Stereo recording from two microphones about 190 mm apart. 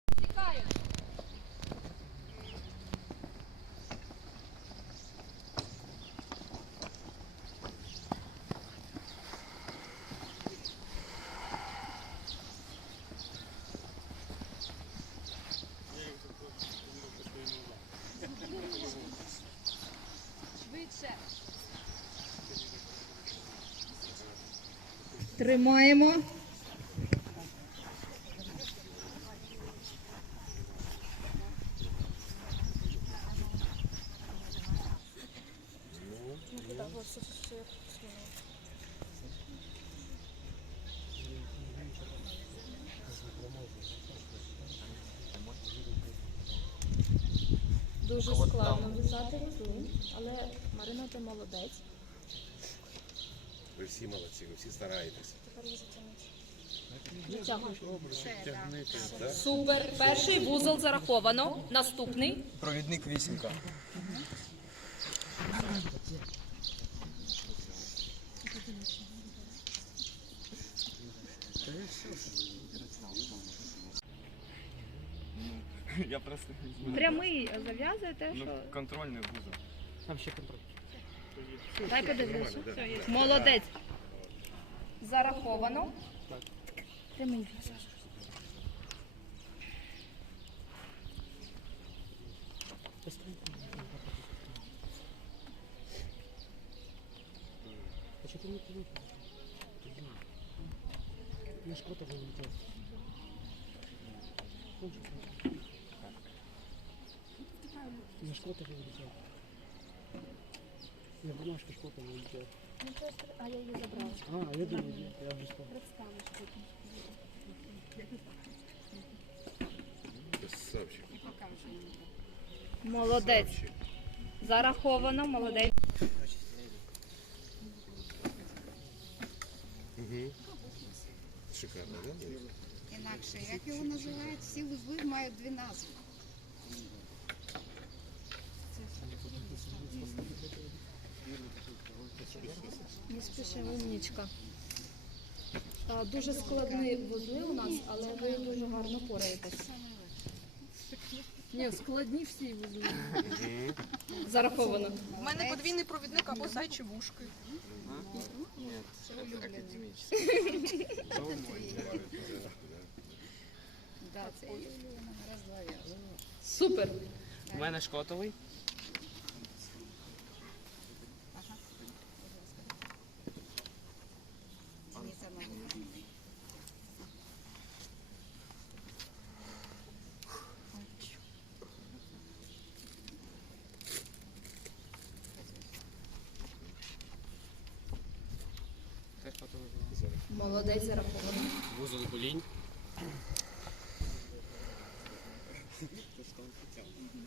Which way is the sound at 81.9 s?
60° left (ahead or behind).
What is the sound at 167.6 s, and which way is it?
Speech, 5° left (ahead or behind).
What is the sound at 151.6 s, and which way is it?
A woman's voice, 60° left (ahead or behind).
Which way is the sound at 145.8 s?
55° left (ahead or behind).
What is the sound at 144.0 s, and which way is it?
A woman's voice, 65° left (ahead or behind).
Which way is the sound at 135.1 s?
40° left (ahead or behind).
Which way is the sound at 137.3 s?
65° right (ahead or behind).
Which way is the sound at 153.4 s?
45° left (ahead or behind).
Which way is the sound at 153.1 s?
40° left (ahead or behind).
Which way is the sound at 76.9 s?
70° left (ahead or behind).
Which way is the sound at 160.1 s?
60° left (ahead or behind).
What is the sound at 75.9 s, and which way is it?
Speech, 10° left (ahead or behind).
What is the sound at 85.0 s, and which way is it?
A woman's voice, 45° left (ahead or behind).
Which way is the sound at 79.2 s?
35° right (ahead or behind).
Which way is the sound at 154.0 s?
55° left (ahead or behind).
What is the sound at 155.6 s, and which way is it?
Speech, 5° left (ahead or behind).